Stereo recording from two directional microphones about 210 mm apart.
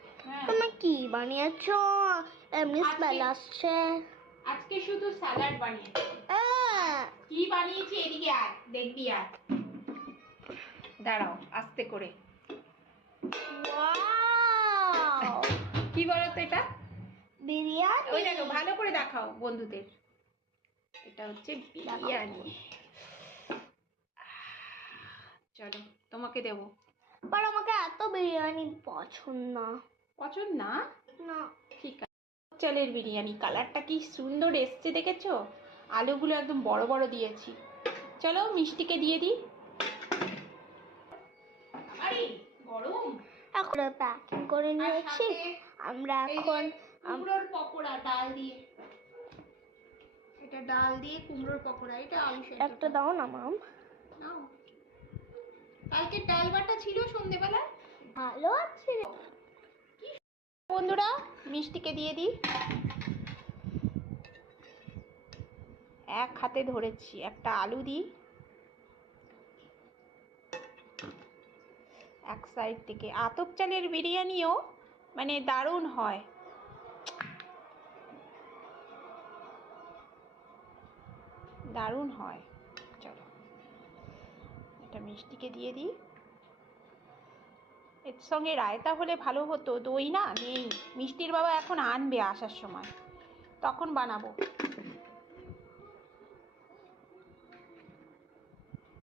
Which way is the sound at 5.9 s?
25° right (ahead or behind).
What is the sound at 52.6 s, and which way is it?
A woman's voice, 20° right (ahead or behind).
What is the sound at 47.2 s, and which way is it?
A woman's voice, 25° left (ahead or behind).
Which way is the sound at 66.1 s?
5° left (ahead or behind).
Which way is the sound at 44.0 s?
20° right (ahead or behind).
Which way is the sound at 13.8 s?
25° right (ahead or behind).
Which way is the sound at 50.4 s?
50° left (ahead or behind).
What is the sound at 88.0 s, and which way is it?
A woman's voice, centre (ahead or behind).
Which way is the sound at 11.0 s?
10° left (ahead or behind).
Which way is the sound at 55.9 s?
45° left (ahead or behind).